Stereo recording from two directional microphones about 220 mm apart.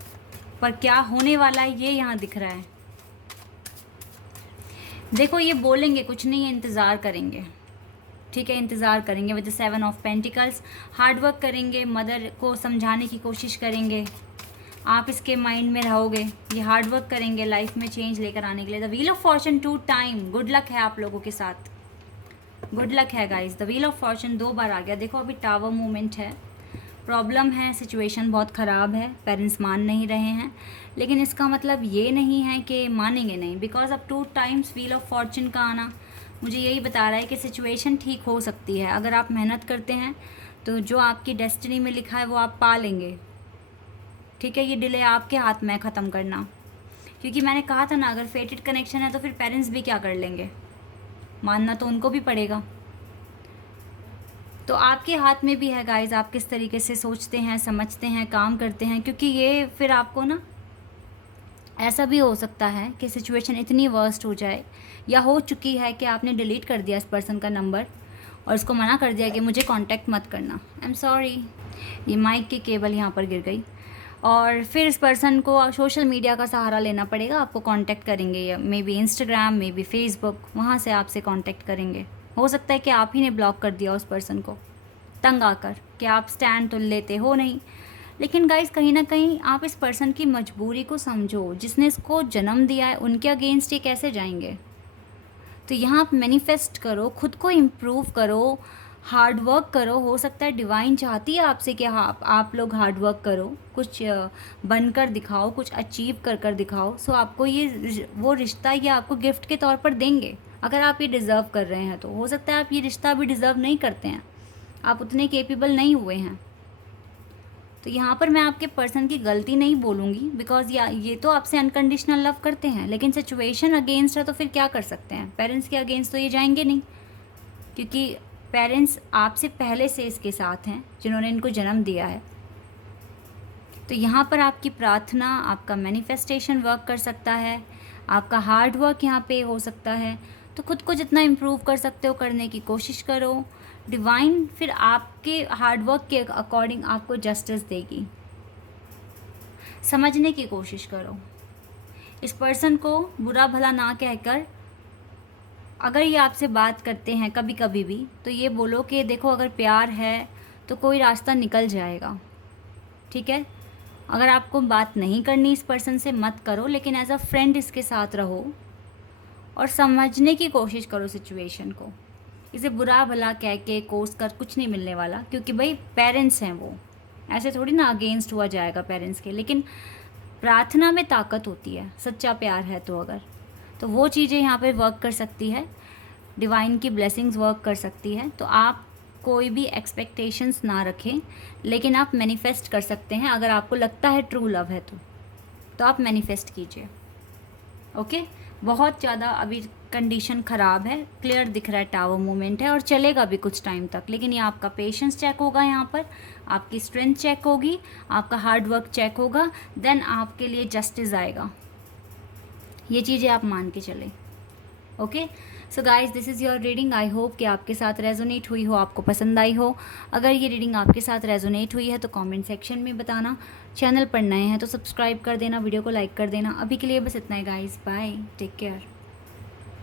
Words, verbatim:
पर क्या होने वाला है ये यहाँ दिख रहा है। देखो ये बोलेंगे कुछ नहीं है, इंतज़ार करेंगे, ठीक है, इंतज़ार करेंगे with the seven of pentacles. Hard work करेंगे, मदर को समझाने की कोशिश करेंगे, आप इसके माइंड में रहोगे, ये हार्डवर्क करेंगे लाइफ में चेंज लेकर आने के लिए। The wheel of Fortune to time, good luck है आप लोगों के साथ, गुड लक है guys. The wheel of Fortune दो बार आ गया। देखो अभी टावर मूवमेंट है, प्रॉब्लम है, सिचुएशन बहुत ख़राब है, पेरेंट्स मान नहीं रहे हैं, लेकिन इसका मतलब ये नहीं है कि मानेंगे नहीं, बिकॉज अब two times wheel of Fortune का आना मुझे यही बता रहा है कि सिचुएशन ठीक हो सकती है। अगर आप मेहनत करते हैं तो जो आपकी डेस्टिनी में लिखा है वो आप पा लेंगे, ठीक है। ये डिले आपके हाथ में ख़त्म करना, क्योंकि मैंने कहा था ना अगर फेटेड कनेक्शन है तो फिर पेरेंट्स भी क्या कर लेंगे, मानना तो उनको भी पड़ेगा। तो आपके हाथ में भी है गाइस, आप किस तरीके से सोचते हैं, समझते हैं, काम करते हैं, क्योंकि ये फिर आपको ना ऐसा भी हो सकता है कि सिचुएशन इतनी वर्स्ट हो जाए या हो चुकी है कि आपने डिलीट कर दिया इस पर्सन का नंबर और उसको मना कर दिया कि मुझे कांटेक्ट मत करना, आई एम सॉरी। ये माइक की केबल यहाँ पर गिर गई और फिर इस पर्सन को सोशल मीडिया का सहारा लेना पड़ेगा, आपको कांटेक्ट करेंगे, या may be Instagram, may be Facebook, वहाँ से आपसे कांटेक्ट करेंगे। हो सकता है कि आप ही ने ब्लॉक कर दिया उस पर्सन को तंग आकर कि आप स्टैंड तो लेते हो नहीं। लेकिन गाइस कहीं ना कहीं आप इस पर्सन की मजबूरी को समझो, जिसने इसको जन्म दिया है उनके अगेंस्ट ये कैसे जाएंगे। तो यहाँ आप मैनिफेस्ट करो, खुद को इम्प्रूव करो, हार्ड वर्क करो। हो सकता है डिवाइन चाहती है आपसे कि हाँ आप लोग हार्ड वर्क करो, कुछ बनकर दिखाओ, कुछ अचीव कर कर दिखाओ। सो आपको ये वो रिश्ता ये आपको गिफ्ट के तौर पर देंगे अगर आप ये डिज़र्व कर रहे हैं। तो हो सकता है आप ये रिश्ता अभी डिज़र्व नहीं करते हैं, आप उतने केपेबल नहीं हुए हैं। तो यहाँ पर मैं आपके पर्सन की गलती नहीं बोलूँगी, बिकॉज या ये तो आपसे अनकंडीशनल लव करते हैं, लेकिन सिचुएशन अगेंस्ट है तो फिर क्या कर सकते हैं। पेरेंट्स के अगेंस्ट तो ये जाएंगे नहीं, क्योंकि पेरेंट्स आपसे पहले से इसके साथ हैं जिन्होंने इनको जन्म दिया है। तो यहाँ पर आपकी प्रार्थना, आपका मैनिफेस्टेशन वर्क कर सकता है, आपका हार्ड वर्क यहाँ पे हो सकता है। तो खुद को जितना इम्प्रूव कर सकते हो करने की कोशिश करो। डिवाइन फिर आपके हार्ड वर्क के अकॉर्डिंग आपको जस्टिस देगी। समझने की कोशिश करो, इस पर्सन को बुरा भला ना कहकर अगर ये आपसे बात करते हैं कभी कभी भी, तो ये बोलो कि देखो अगर प्यार है तो कोई रास्ता निकल जाएगा, ठीक है। अगर आपको बात नहीं करनी इस पर्सन से मत करो, लेकिन एज अ फ्रेंड इसके साथ रहो और समझने की कोशिश करो सिचुएशन को। इसे बुरा भला कह के कोस कर कुछ नहीं मिलने वाला, क्योंकि भाई पेरेंट्स हैं वो, ऐसे थोड़ी ना अगेंस्ट हुआ जाएगा पेरेंट्स के। लेकिन प्रार्थना में ताकत होती है, सच्चा प्यार है तो अगर तो वो चीज़ें यहाँ पे वर्क कर सकती है, डिवाइन की ब्लेसिंग्स वर्क कर सकती है। तो आप कोई भी एक्सपेक्टेशंस ना रखें, लेकिन आप मैनिफेस्ट कर सकते हैं। अगर आपको लगता है ट्रू लव है तो तो आप मैनिफेस्ट कीजिए, ओके। बहुत ज़्यादा अभी कंडीशन ख़राब है, क्लियर दिख रहा है, टावर मूवमेंट है और चलेगा भी कुछ टाइम तक। लेकिन ये आपका पेशेंस चेक होगा, यहाँ पर आपकी स्ट्रेंथ चेक होगी, आपका हार्ड वर्क चेक होगा, देन आपके लिए जस्टिस आएगा। ये चीज़ें आप मान के चले, okay. So guys this is your reading. I hope कि आपके साथ रेजोनेट हुई हो, आपको पसंद आई हो। अगर ये रीडिंग आपके साथ रेजोनेट हुई है तो कमेंट सेक्शन में बताना। चैनल पर नए हैं तो सब्सक्राइब कर देना, वीडियो को लाइक कर देना। अभी के लिए बस इतना ही गाइज, बाय, टेक केयर।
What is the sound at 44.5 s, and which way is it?
A woman's voice, 45° left (ahead or behind).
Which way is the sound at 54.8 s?
50° left (ahead or behind).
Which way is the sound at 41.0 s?
50° left (ahead or behind).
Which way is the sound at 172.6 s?
45° left (ahead or behind).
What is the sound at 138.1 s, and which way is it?
A woman's voice, 45° left (ahead or behind).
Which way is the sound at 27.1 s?
50° left (ahead or behind).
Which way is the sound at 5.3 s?
50° left (ahead or behind).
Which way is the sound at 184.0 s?
45° left (ahead or behind).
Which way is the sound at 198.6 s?
50° left (ahead or behind).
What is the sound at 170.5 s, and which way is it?
A woman's voice, 70° left (ahead or behind).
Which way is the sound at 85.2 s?
45° left (ahead or behind).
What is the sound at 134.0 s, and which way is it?
A woman's voice, 45° left (ahead or behind).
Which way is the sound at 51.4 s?
50° left (ahead or behind).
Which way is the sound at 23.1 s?
50° left (ahead or behind).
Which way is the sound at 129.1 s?
45° left (ahead or behind).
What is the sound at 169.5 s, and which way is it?
A woman's voice, 50° left (ahead or behind).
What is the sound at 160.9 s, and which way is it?
A woman's voice, 45° left (ahead or behind).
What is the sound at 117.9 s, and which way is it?
A woman's voice, 45° left (ahead or behind).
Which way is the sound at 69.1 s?
45° left (ahead or behind).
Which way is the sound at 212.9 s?
45° left (ahead or behind).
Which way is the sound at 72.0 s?
50° left (ahead or behind).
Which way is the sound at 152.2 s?
50° left (ahead or behind).